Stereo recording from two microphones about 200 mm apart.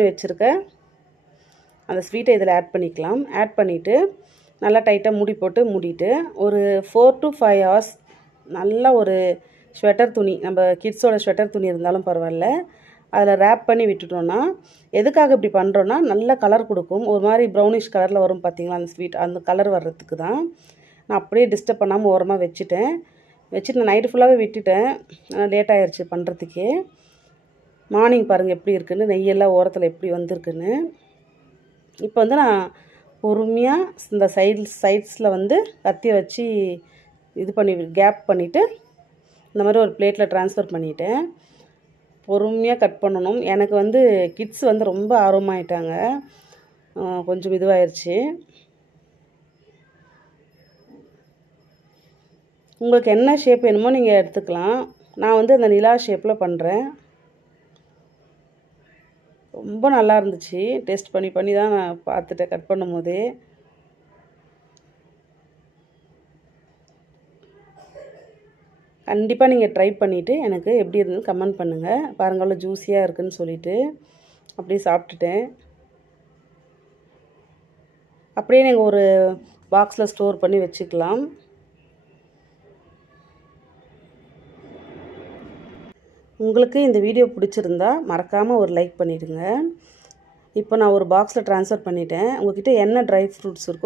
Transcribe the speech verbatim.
வச்சுருக்கேன் அந்த ஸ்வீட்டை இதில் ஆட் பண்ணிக்கலாம். ஆட் பண்ணிவிட்டு நல்லா டைட்டாக மூடி போட்டு மூடிட்டு ஒரு ஃபோர் டு ஃபைவ் ஹவர்ஸ் நல்லா ஒரு ஸ்வெட்டர் துணி, நம்ம கிட்ஸோட ஸ்வெட்டர் துணி இருந்தாலும் பரவாயில்ல, அதில் ரேப் பண்ணி விட்டுட்டோன்னா, எதுக்காக இப்படி பண்ணுறோன்னா நல்ல கலர் கொடுக்கும். ஒரு மாதிரி ப்ரௌனிஷ் கலரில் வரும் பார்த்தீங்களா அந்த ஸ்வீட், அந்த கலர் வர்றதுக்கு தான். நான் அப்படியே டிஸ்டர்ப் பண்ணாமல் ஓரமாக வச்சுட்டேன். வச்சுட்டு நான் நைட்டு ஃபுல்லாகவே விட்டுட்டேன், லேட் ஆகிடுச்சு பண்ணுறதுக்கே. மார்னிங் பாருங்கள் எப்படி இருக்குன்னு, நெய்யெல்லாம் ஓரத்தில் எப்படி வந்திருக்குன்னு. இப்போ வந்து நான் பொறுமையாக இந்த சைடு சைட்ஸில் வந்து கத்தியை வச்சு இது பண்ணி கேப் பண்ணிவிட்டு இந்த மாதிரி ஒரு பிளேட்டில் ட்ரான்ஸ்ஃபர் பண்ணிவிட்டேன். பொறுமையாக கட் பண்ணணும். எனக்கு வந்து கிட்ஸ் வந்து ரொம்ப ஆர்வமாகிட்டாங்க, கொஞ்சம் இதுவாகிடுச்சு. உங்களுக்கு என்ன ஷேப் வேணுமோ நீங்கள் எடுத்துக்கலாம். நான் வந்து அந்த நிலா ஷேப்பில் பண்ணுறேன். ரொம்ப நல்லா இருந்துச்சு. டேஸ்ட் பண்ணி பண்ணி தான் நான் பார்த்துட்டேன் கட் பண்ணும் போதே. கண்டிப்பாக நீங்கள் ட்ரை பண்ணிவிட்டு எனக்கு எப்படி இருந்தது கமெண்ட் பண்ணுங்கள். பாருங்கள் அவ்வளோ ஜூஸியாக இருக்குதுன்னு சொல்லிவிட்டு அப்படியே சாப்பிட்டுட்டேன். அப்படியே நீங்கள் ஒரு பாக்ஸில் ஸ்டோர் பண்ணி வச்சுக்கலாம். உங்களுக்கு இந்த வீடியோ பிடிச்சிருந்தா மறக்காமல் ஒரு லைக் பண்ணிவிடுங்க. இப்போ நான் ஒரு பாக்ஸில் ட்ரான்ஸ்ஃபர் பண்ணிட்டேன். உங்கள்கிட்ட என்ன ட்ரை ஃப்ரூட்ஸ் இருக்கோ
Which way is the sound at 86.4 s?
15° right (ahead or behind).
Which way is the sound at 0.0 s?
10° right (ahead or behind).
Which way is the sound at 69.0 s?
10° right (ahead or behind).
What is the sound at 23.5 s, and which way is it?
A woman's voice, 10° right (ahead or behind).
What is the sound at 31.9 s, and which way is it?
A woman's voice, 10° right (ahead or behind).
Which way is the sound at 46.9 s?
5° right (ahead or behind).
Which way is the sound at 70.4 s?
10° right (ahead or behind).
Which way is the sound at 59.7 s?
10° right (ahead or behind).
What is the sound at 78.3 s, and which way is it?
A woman's voice, 10° right (ahead or behind).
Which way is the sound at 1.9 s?
5° right (ahead or behind).